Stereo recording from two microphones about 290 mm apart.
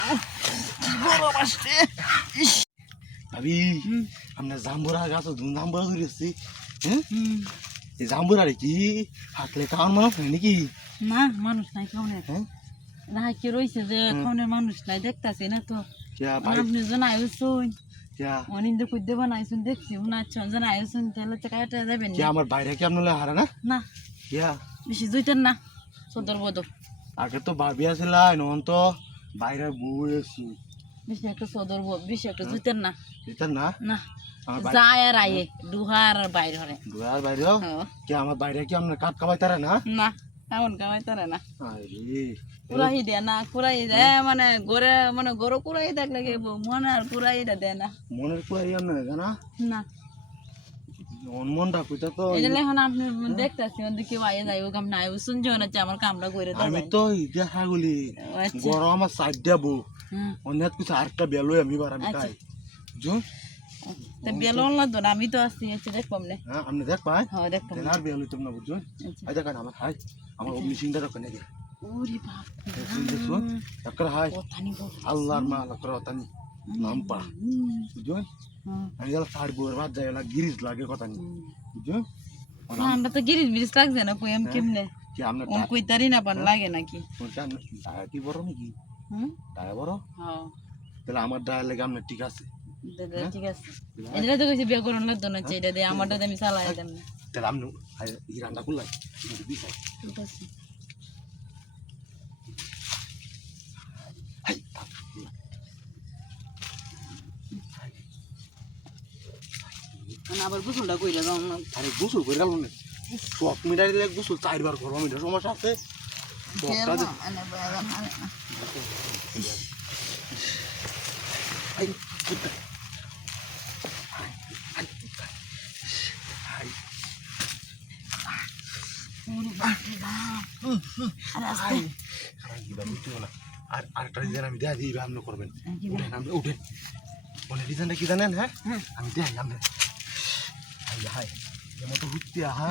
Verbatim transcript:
গরম আসছে। ভাবি আমরা জাম্বুরা গাছ জাম্বুরা ধরেছি, হ্যাঁ এই জাম্বুরা রে কি হাতলে খাওয়ার মানুষ হয় নাকি? না মানুষ নাই খাওয়ানোর, হ্যাঁ না কি রয়েছে যে খাওয়ানোর মানুষ নাই দেখতেছে না তো। আপনি জানাই শুন অনিন্দ কুদ্দে বানাইছুন দেখছি উনাচ্ছন জানাই শুন তাহলে তো কাটা যাবেন না। আমার বাইরে কি আপনার হারা না? না বেশি দুইটার না সদর বদর। আগে তো ভাবি আসিল নন তো বাইরে বসি বেশি একটা সদর বেশি একটা দুইটার না দুইটার না না যায় আর আয়ে দুহার বাইরে হরে দুহার বাইরে কি আমার বাইরে কি আপনার কাট কামাই তারে না? না এমন কামাই তারে না। আরে কুড়াই দেয় না, কুড়াই দেয় মানে গড়ে মানে গরু কুড়াই দেখলে মনে আর কুড়াইটা দেয় না। মনের কুড়াই আপনার না না মনটা কইতা তো এখন আপনি দেখতেছি কেউ আয়ে যাই ও কাম নাই শুনছো না আমার কামটা করে দাও। আমি তো দেখা গলি গরম আমার সাইড দেবো অনেক কিছু আরেকটা বেলো আমি বার আমি খাই বুঝো তা বেলো না তো আমি তো আসছি এসে দেখবাম না। হ্যাঁ আপনি দেখ পাই? হ্যাঁ দেখবাম আর বেলো তুমি না বুঝছো। আই দেখেন আমার হাই আমার মেশিনটা রাখেন নাকি? ওরে বাপ দেখছো একটা হাই আল্লাহর মাল করতানি নামপা বুঝছো। আমি গেল ছাড়বো বাদ যাই গিরিজ লাগে কথা নেই বুঝছো। আমরা তো গিরিজ বিরিজ লাগছে না কই আমি কেমনে কি আমরা কই তারি না পান লাগে নাকি? কোনটা টাকা কি বড় নাকি? হুম টাকা বড়? হ্যাঁ তাহলে আমার ডাল লাগে আমরা ঠিক আছে ঠিক আছে। এটা তো কইছি বিয়ে করন লাগতো না এটা দে আমারটা আমি চালাই দেব না। তাহলে আমি এই রান্না করলাই দিছাই ঠিক আছে। আবার গোসলটা কইলা যাও না? আরে গোসল করে গেল না সব মিটার দিলে গোসল চারবার করবো আমি সমস্যা আছে। আর আরেকটা ডিজাইন আমি দেয়া দিই আপনি করবেন উঠেন আপনি উঠেন মানে ডিজাইনটা কি জানেন? হ্যাঁ আমি দেখাই আপনি হাই এর মতো হুতিয়া হ্যাঁ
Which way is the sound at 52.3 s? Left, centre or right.
Centre.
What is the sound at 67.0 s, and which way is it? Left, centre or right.
Speech, centre.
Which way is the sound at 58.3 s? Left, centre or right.
Centre.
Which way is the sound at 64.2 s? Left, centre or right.
Centre.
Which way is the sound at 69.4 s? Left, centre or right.
Centre.